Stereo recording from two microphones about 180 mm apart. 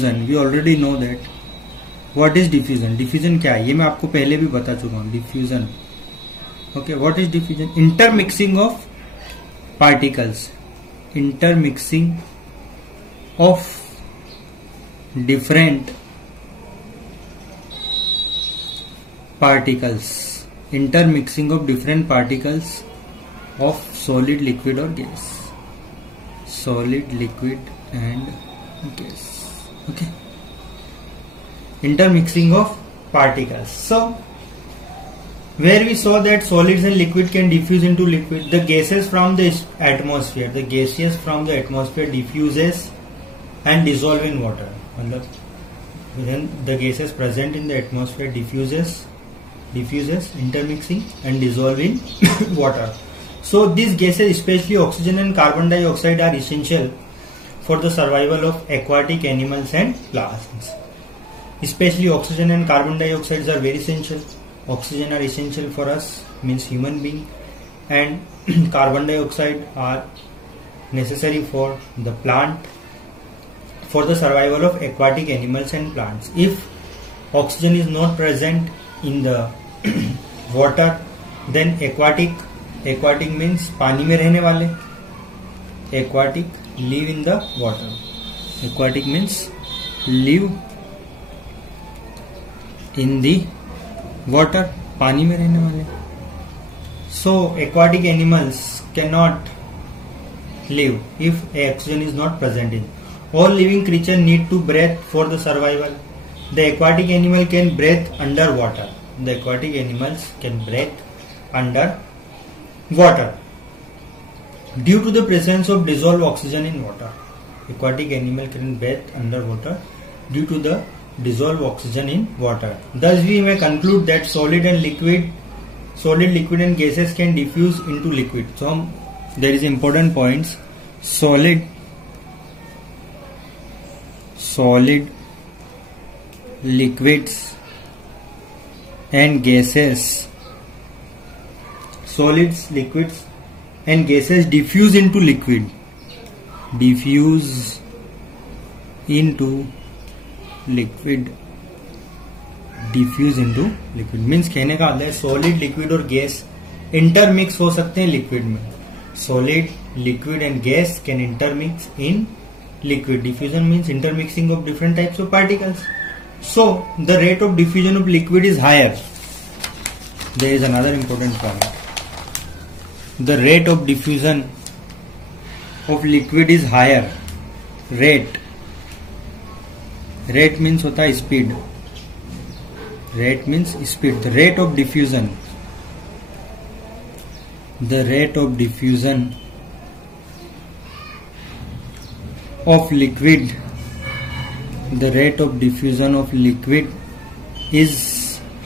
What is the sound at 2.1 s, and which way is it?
Speech, 60° left (ahead or behind).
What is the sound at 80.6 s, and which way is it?
Speech, 50° left (ahead or behind).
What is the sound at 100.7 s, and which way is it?
Speech, 50° left (ahead or behind).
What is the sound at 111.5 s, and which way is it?
Speech, 50° left (ahead or behind).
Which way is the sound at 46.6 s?
50° left (ahead or behind).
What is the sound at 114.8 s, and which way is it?
Speech, 55° left (ahead or behind).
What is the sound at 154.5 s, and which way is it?
Speech, 50° left (ahead or behind).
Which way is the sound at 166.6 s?
50° left (ahead or behind).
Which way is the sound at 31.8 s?
60° left (ahead or behind).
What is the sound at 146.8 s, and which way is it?
Speech, 55° left (ahead or behind).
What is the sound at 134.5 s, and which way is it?
Speech, 55° left (ahead or behind).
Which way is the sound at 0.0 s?
60° left (ahead or behind).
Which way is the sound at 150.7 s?
55° left (ahead or behind).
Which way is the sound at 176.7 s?
60° left (ahead or behind).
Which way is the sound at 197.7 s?
55° left (ahead or behind).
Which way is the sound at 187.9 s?
55° left (ahead or behind).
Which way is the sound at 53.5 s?
55° left (ahead or behind).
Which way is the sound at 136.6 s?
55° left (ahead or behind).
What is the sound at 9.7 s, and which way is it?
Speech, 60° left (ahead or behind).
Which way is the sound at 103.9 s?
55° left (ahead or behind).